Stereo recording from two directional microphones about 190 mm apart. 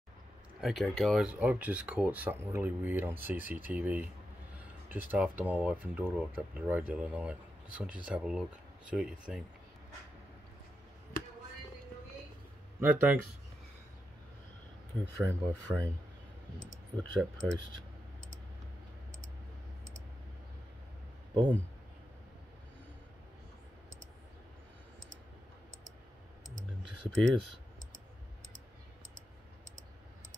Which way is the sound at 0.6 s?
Centre (ahead or behind).